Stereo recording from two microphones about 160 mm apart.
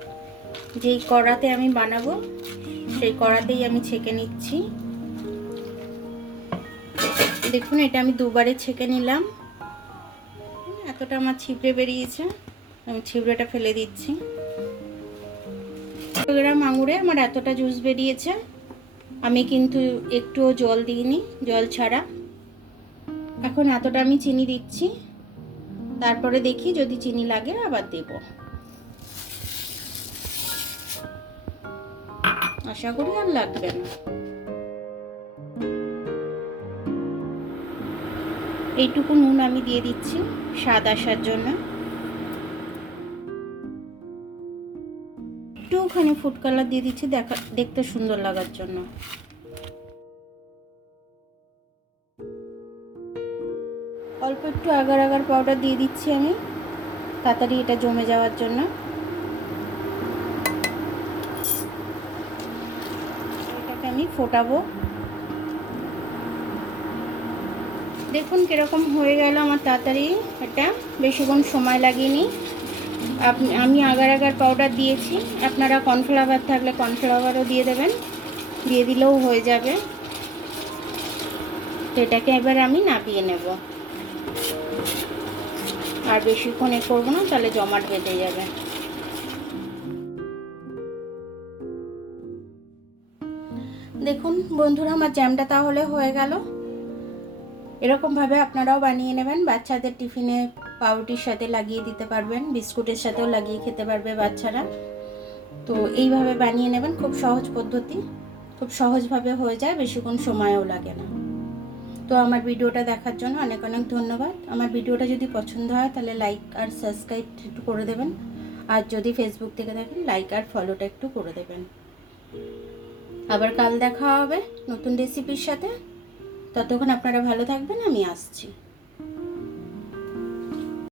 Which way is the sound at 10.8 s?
40° right (ahead or behind).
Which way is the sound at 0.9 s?
55° right (ahead or behind).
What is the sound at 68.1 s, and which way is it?
A woman's voice, 45° right (ahead or behind).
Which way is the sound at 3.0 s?
50° right (ahead or behind).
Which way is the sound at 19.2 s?
50° right (ahead or behind).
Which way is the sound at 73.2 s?
40° right (ahead or behind).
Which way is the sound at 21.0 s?
45° right (ahead or behind).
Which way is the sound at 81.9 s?
40° right (ahead or behind).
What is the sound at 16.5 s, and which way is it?
A woman's voice, 55° right (ahead or behind).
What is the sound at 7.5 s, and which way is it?
Speech, 55° right (ahead or behind).